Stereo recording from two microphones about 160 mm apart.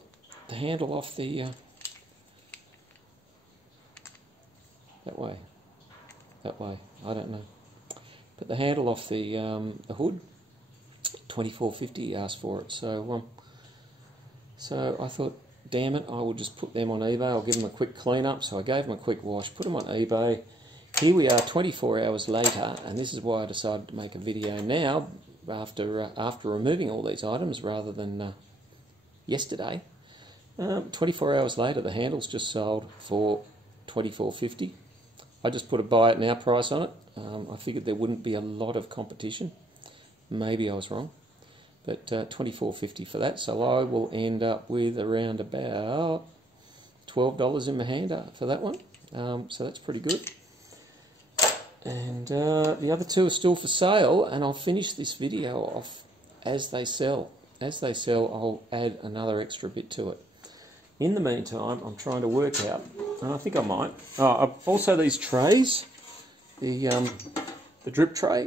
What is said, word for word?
the handle off the, uh, that way, that way, I don't know. Put the handle off the, um, the hood, twenty-four fifty he asked for it, so, um, so I thought, damn it, I will just put them on eBay, I'll give them a quick clean up, so I gave them a quick wash, put them on eBay. Here we are twenty-four hours later, and this is why I decided to make a video now, after uh, after removing all these items, rather than uh, yesterday. Um, twenty-four hours later, the handle's just sold for twenty-four fifty. I just put a buy it now price on it. Um, I figured there wouldn't be a lot of competition. Maybe I was wrong. But uh, twenty-four fifty for that, so I will end up with around about twelve dollars in my hand for that one. Um, so that's pretty good. And uh, the other two are still for sale, and I'll finish this video off as they sell. As they sell, I'll add another extra bit to it. In the meantime, I'm trying to work out, and I think I might. Oh, also these trays, the um, the drip tray.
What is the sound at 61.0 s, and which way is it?
Speech, 20° right (ahead or behind).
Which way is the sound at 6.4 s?
35° right (ahead or behind).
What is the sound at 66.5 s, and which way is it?
Cutlery, 20° right (ahead or behind).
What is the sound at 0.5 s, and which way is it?
Speech, 35° right (ahead or behind).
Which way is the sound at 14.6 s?
25° right (ahead or behind).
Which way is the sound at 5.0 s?
35° right (ahead or behind).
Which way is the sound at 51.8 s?
20° right (ahead or behind).